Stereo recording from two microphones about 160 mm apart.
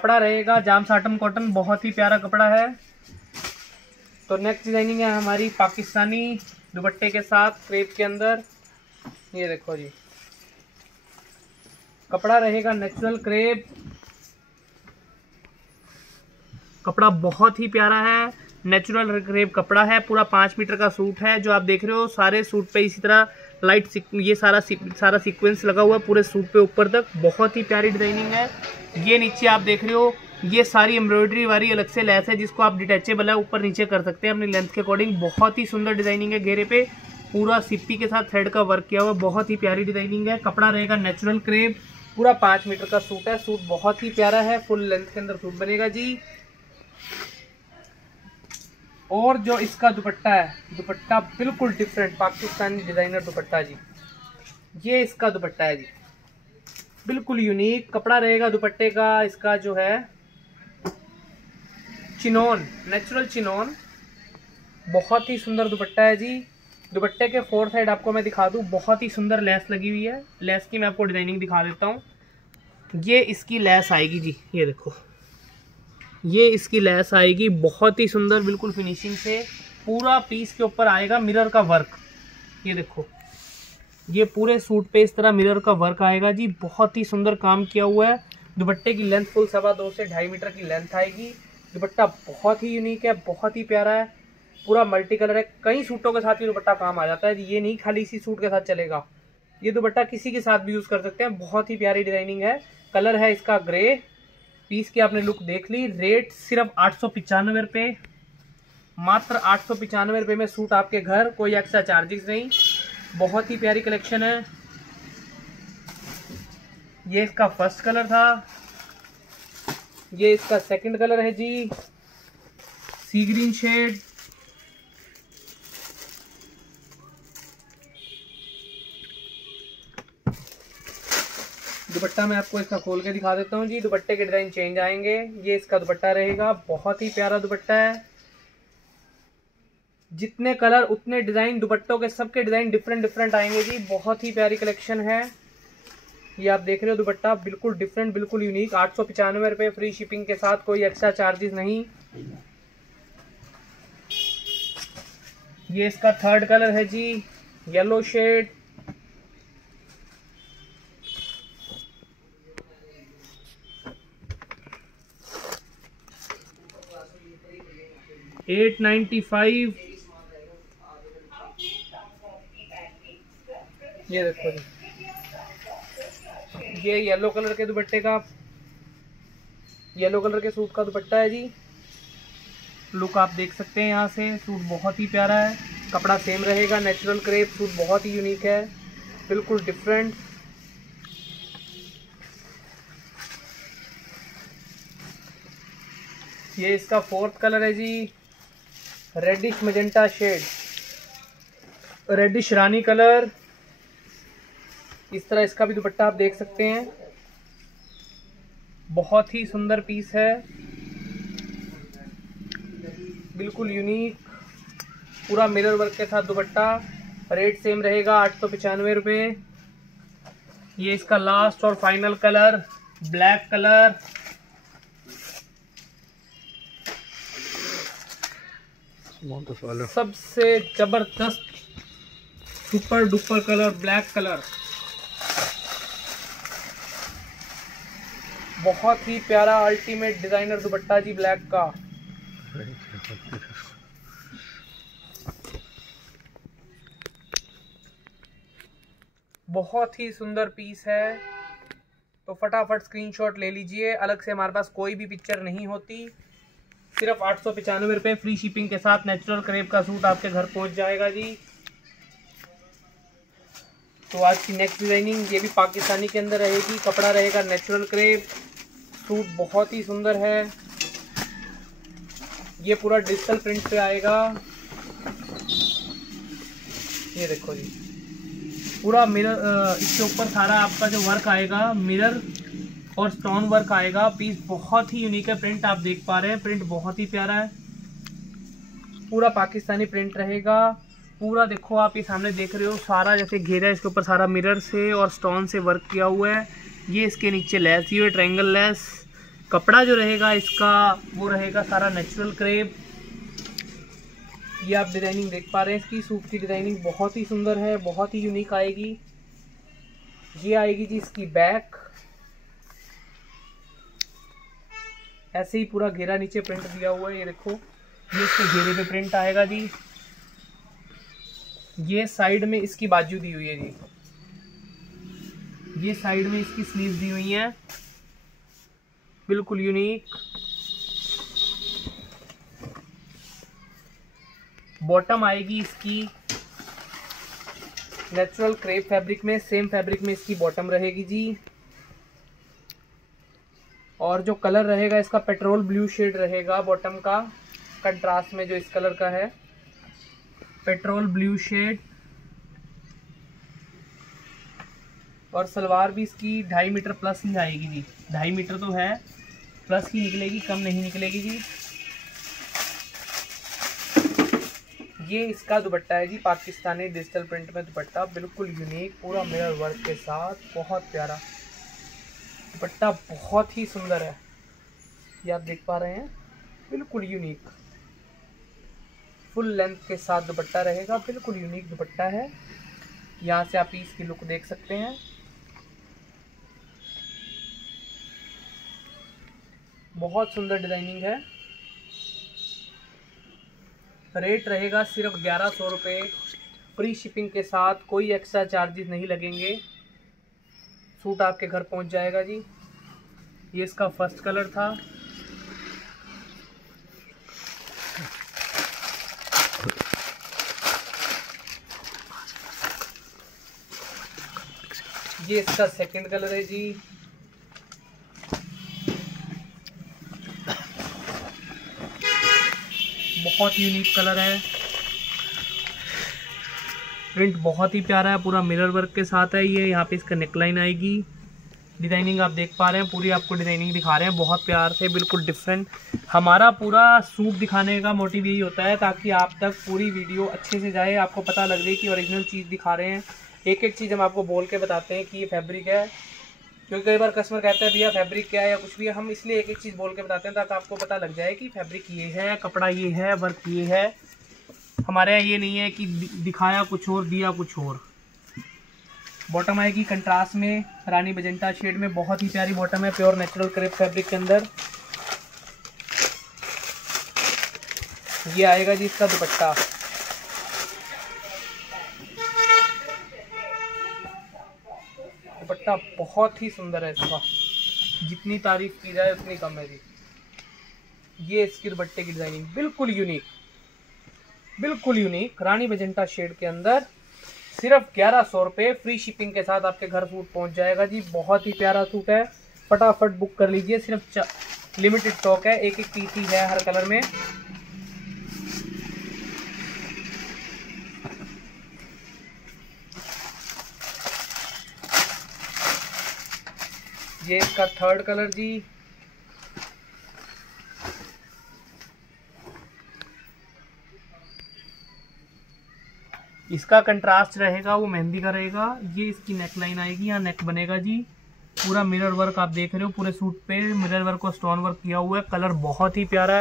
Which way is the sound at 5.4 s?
40° right (ahead or behind).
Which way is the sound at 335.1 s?
20° right (ahead or behind).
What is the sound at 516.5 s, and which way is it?
Speech, 25° right (ahead or behind).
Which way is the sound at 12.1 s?
5° right (ahead or behind).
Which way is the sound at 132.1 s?
20° right (ahead or behind).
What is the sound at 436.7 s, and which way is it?
Speech, 15° right (ahead or behind).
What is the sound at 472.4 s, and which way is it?
Vehicle, 65° right (ahead or behind).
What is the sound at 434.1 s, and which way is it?
Speech, 5° right (ahead or behind).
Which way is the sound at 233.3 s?
10° right (ahead or behind).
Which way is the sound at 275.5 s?
85° right.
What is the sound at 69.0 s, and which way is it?
Speech, 55° right (ahead or behind).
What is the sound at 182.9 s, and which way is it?
Speech, 10° right (ahead or behind).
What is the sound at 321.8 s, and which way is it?
Speech, 20° right (ahead or behind).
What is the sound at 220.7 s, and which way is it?
Speech, 5° right (ahead or behind).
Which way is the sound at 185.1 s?
25° right (ahead or behind).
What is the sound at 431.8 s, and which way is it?
Speech, 15° right (ahead or behind).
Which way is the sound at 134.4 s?
10° left (ahead or behind).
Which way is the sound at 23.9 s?
10° right (ahead or behind).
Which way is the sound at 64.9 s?
5° right (ahead or behind).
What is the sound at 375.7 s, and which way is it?
Speech, 30° right (ahead or behind).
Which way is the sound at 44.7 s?
30° right (ahead or behind).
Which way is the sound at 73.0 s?
55° right (ahead or behind).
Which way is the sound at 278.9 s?
15° right (ahead or behind).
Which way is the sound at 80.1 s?
35° right (ahead or behind).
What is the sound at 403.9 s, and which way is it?
Speech, 15° right (ahead or behind).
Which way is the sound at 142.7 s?
10° right (ahead or behind).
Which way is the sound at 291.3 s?
15° right (ahead or behind).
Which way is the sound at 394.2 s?
20° right (ahead or behind).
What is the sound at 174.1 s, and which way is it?
Speech, 20° right (ahead or behind).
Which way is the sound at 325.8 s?
15° right (ahead or behind).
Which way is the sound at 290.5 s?
Centre (ahead or behind).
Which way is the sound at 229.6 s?
5° right (ahead or behind).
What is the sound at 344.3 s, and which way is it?
Speech, 15° right (ahead or behind).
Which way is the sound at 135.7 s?
10° left (ahead or behind).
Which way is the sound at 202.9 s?
10° right (ahead or behind).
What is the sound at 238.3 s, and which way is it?
Vehicle, 70° right (ahead or behind).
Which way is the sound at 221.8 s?
15° right (ahead or behind).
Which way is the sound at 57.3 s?
15° right (ahead or behind).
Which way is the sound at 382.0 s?
35° right (ahead or behind).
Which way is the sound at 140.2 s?
5° right (ahead or behind).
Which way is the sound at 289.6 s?
20° right (ahead or behind).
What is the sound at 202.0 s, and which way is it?
Speech, 20° right (ahead or behind).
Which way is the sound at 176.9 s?
5° right (ahead or behind).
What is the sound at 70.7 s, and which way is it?
Speech, 80° right.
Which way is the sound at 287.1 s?
20° right (ahead or behind).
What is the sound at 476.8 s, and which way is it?
Speech, 10° right (ahead or behind).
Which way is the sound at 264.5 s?
40° right (ahead or behind).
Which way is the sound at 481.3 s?
15° right (ahead or behind).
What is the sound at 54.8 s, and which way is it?
Speech, 20° right (ahead or behind).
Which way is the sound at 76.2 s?
25° right (ahead or behind).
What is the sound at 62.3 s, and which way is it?
Speech, 10° right (ahead or behind).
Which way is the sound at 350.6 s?
15° right (ahead or behind).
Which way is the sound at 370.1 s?
Centre (ahead or behind).